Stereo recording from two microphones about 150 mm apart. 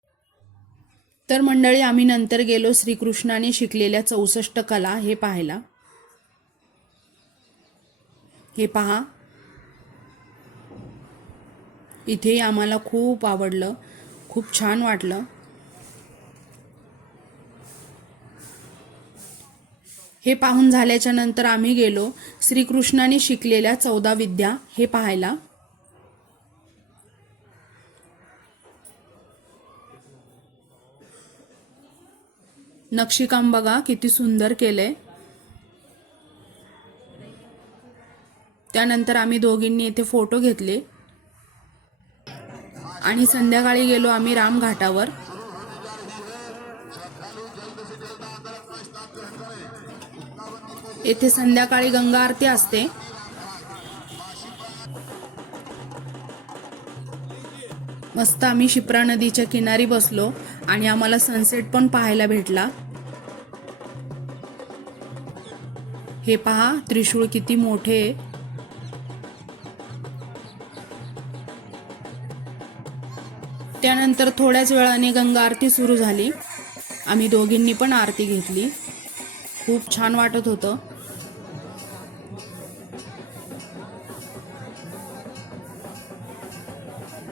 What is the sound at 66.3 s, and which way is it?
Speech, 90° right.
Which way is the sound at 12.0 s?
70° right (ahead or behind).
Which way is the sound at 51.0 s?
90° right.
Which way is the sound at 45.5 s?
5° right (ahead or behind).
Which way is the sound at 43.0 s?
90° right.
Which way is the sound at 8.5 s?
75° right (ahead or behind).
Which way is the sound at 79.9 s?
90° right.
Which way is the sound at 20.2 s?
85° right.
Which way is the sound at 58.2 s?
90° right.